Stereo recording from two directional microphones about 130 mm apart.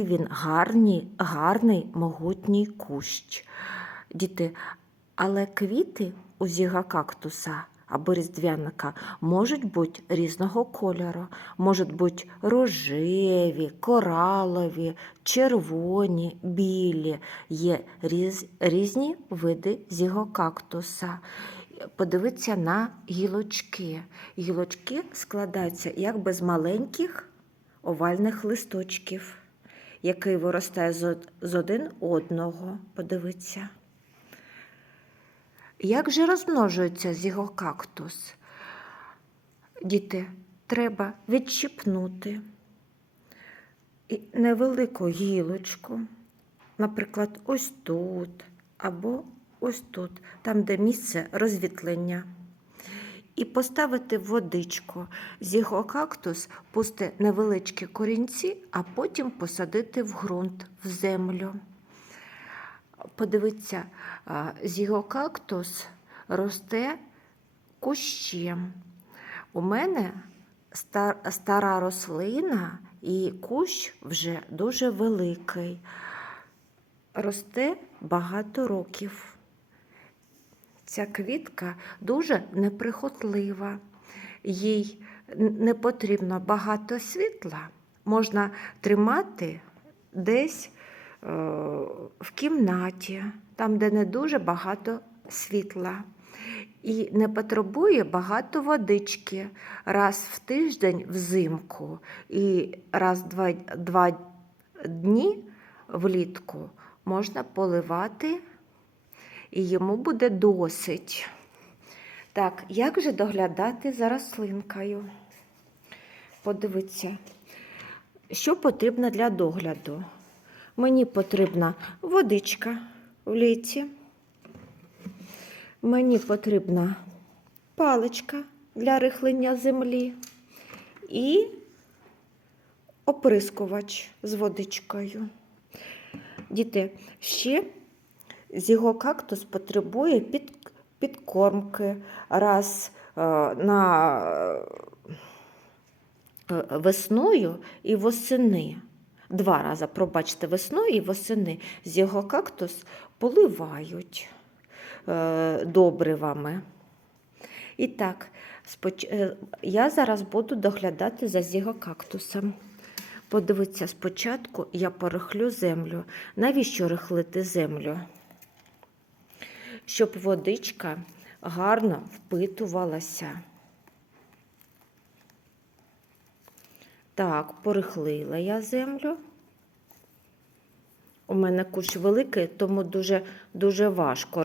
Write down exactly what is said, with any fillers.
Він гарний, гарний, могутній кущ. Діти, але квіти у зігакактуса або різдвяника можуть бути різного кольору. Можуть бути рожеві, коралові, червоні, білі. Є різ, різні види зігокактуса. Подивіться на гілочки. Гілочки складаються якби з маленьких овальних листочків, який виростає з один одного. Подивіться. Як же розмножується зігокактус? Діти, треба відщипнути невелику гілочку, наприклад, ось тут або ось тут, там, де місце розвітлення. І поставити в водичку. Зігокактус пусте невеличкі корінці, а потім посадити в ґрунт, в землю. Подивіться, зігокактус росте кущем. У мене стара рослина і кущ вже дуже великий. Росте багато років. Ця квітка дуже неприхотлива. Їй не потрібно багато світла. Можна тримати десь в кімнаті, там, де не дуже багато світла. І не потребує багато водички раз в тиждень взимку і раз в два, два дні влітку можна поливати, і йому буде досить. Так, як же доглядати за рослинкою? Подивіться, що потрібно для догляду. Мені потрібна водичка в літі. Мені потрібна паличка для рихлення землі і оприскувач з водичкою. Діти, ще зігокактус потребує під, підкормки раз е, на е, весною і восени. Два рази, пробачте, весною і восени зігокактус поливають е, добривами. І так, споч... я зараз буду доглядати за зігокактусом. Подивіться, спочатку я порихлю землю. Навіщо рихлити землю? Щоб водичка гарно впитувалася. Так, порихлила я землю. У мене кущ великий, тому дуже, дуже важко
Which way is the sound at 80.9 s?
5° left (ahead or behind).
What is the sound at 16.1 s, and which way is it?
A woman's voice, 55° left (ahead or behind).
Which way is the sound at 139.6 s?
20° left (ahead or behind).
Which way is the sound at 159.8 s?
55° left (ahead or behind).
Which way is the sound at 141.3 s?
30° left (ahead or behind).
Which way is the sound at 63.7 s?
15° left (ahead or behind).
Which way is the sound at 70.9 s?
10° left (ahead or behind).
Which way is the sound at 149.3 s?
25° left (ahead or behind).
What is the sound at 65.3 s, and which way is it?
Speech, 40° left (ahead or behind).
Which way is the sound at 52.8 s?
40° left (ahead or behind).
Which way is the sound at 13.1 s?
55° left (ahead or behind).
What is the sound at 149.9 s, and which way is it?
A woman's voice, 50° left (ahead or behind).